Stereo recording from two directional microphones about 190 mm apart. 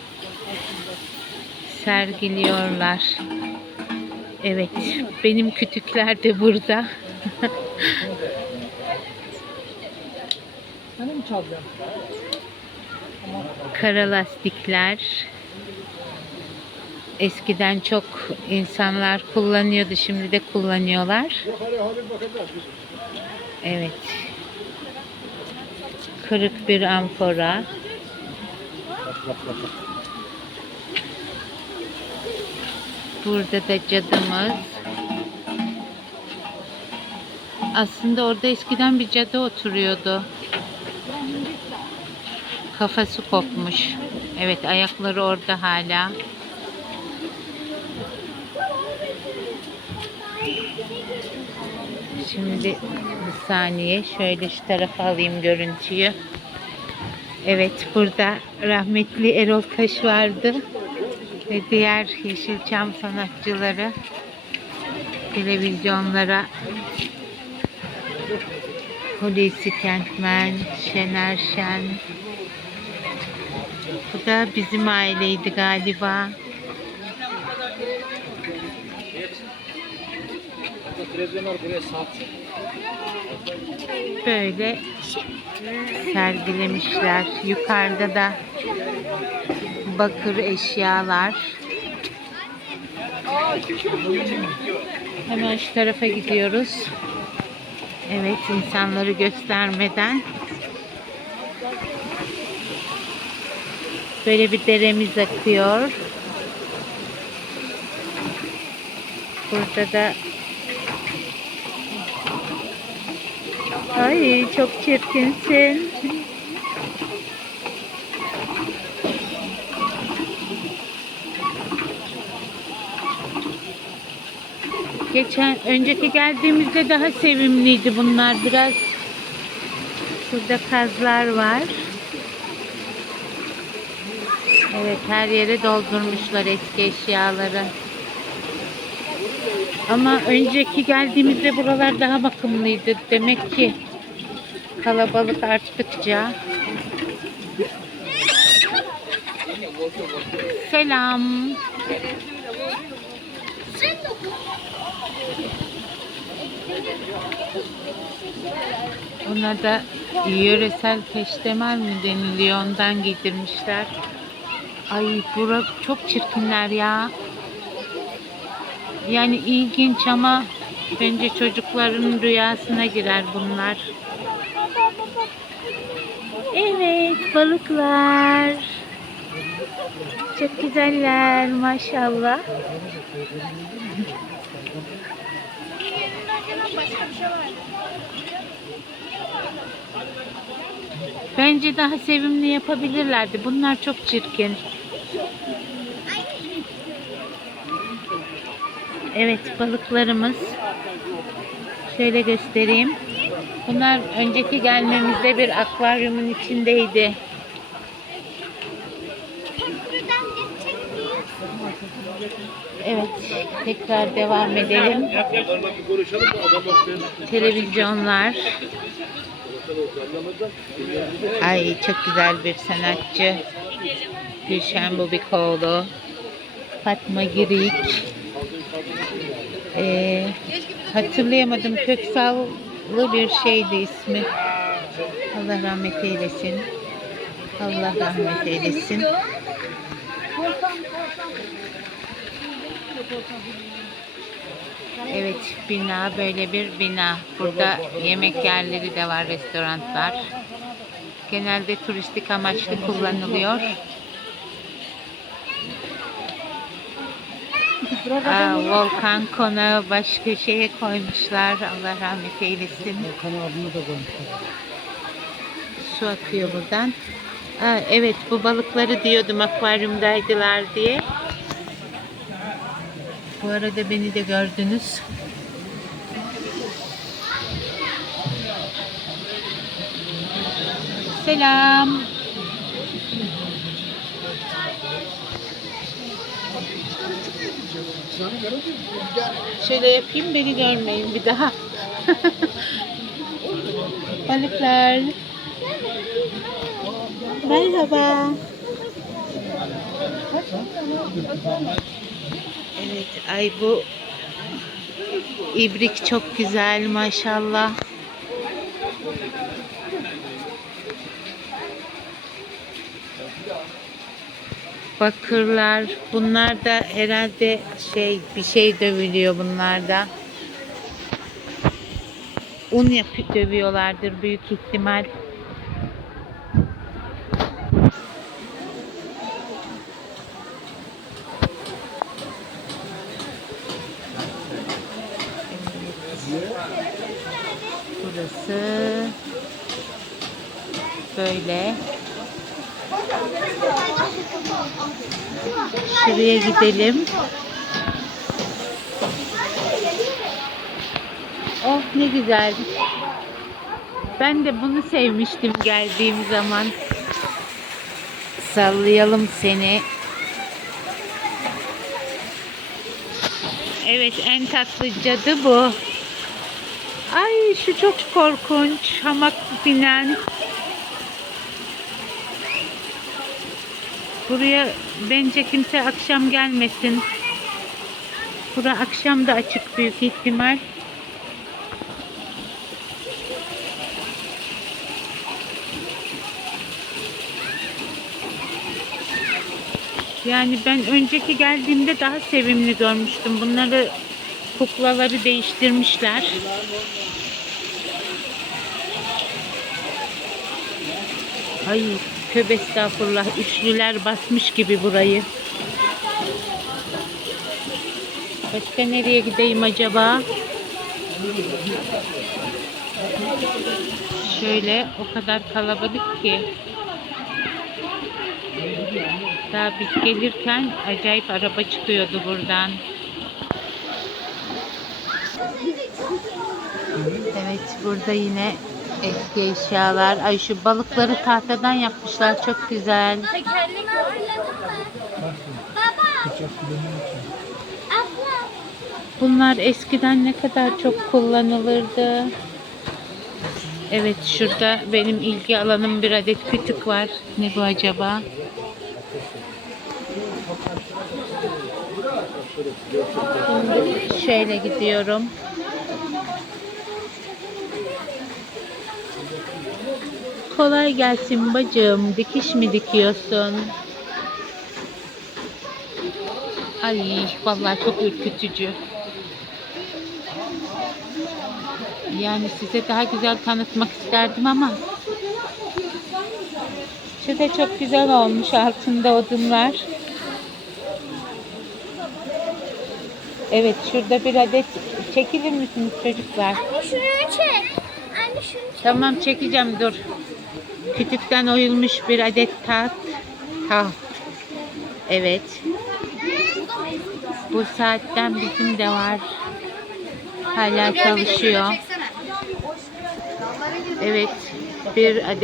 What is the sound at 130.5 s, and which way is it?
Speech, centre (ahead or behind).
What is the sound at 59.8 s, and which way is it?
A woman's voice, 20° right (ahead or behind).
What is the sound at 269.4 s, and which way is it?
Speech, centre (ahead or behind).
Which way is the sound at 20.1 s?
10° right (ahead or behind).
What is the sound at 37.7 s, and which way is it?
Speech, 25° right (ahead or behind).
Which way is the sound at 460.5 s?
10° right (ahead or behind).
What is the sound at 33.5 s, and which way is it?
Speech, 10° right (ahead or behind).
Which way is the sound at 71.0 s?
10° right (ahead or behind).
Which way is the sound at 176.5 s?
15° right (ahead or behind).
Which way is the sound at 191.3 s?
10° right (ahead or behind).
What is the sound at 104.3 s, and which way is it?
Speech, 10° right (ahead or behind).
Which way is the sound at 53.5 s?
20° right (ahead or behind).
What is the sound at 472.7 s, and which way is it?
Speech, 10° left (ahead or behind).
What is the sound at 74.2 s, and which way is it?
A woman's voice, 5° right (ahead or behind).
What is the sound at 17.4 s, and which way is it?
Speech, 5° right (ahead or behind).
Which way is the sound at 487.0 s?
50° right (ahead or behind).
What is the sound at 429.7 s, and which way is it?
A woman's voice, 5° right (ahead or behind).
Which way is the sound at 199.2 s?
10° right (ahead or behind).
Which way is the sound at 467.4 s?
5° left (ahead or behind).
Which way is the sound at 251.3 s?
10° right (ahead or behind).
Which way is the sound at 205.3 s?
5° right (ahead or behind).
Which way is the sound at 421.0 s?
5° left (ahead or behind).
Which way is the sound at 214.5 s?
60° right (ahead or behind).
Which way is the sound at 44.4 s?
10° right (ahead or behind).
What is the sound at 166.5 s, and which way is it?
Speech, 10° right (ahead or behind).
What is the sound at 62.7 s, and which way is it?
Speech, 5° right (ahead or behind).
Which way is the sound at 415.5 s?
10° left (ahead or behind).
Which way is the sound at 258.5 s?
10° left (ahead or behind).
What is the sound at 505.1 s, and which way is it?
A woman's voice, 5° left (ahead or behind).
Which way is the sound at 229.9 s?
10° right (ahead or behind).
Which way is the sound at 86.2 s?
10° right (ahead or behind).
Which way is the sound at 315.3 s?
10° right (ahead or behind).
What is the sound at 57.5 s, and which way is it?
A woman's voice, 5° right (ahead or behind).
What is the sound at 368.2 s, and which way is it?
Speech, 5° left (ahead or behind).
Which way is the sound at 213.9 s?
15° right (ahead or behind).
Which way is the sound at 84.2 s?
15° right (ahead or behind).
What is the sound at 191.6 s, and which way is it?
Speech, 15° right (ahead or behind).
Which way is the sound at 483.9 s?
10° left (ahead or behind).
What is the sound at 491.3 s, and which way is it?
A woman's voice, centre (ahead or behind).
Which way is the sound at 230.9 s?
15° right (ahead or behind).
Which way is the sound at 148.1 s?
45° right (ahead or behind).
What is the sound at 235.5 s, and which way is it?
Speech, 10° right (ahead or behind).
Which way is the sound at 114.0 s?
5° right (ahead or behind).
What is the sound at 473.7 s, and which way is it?
A woman's voice, 10° right (ahead or behind).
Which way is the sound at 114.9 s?
5° right (ahead or behind).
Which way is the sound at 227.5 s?
65° right (ahead or behind).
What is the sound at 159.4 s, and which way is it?
Speech, centre (ahead or behind).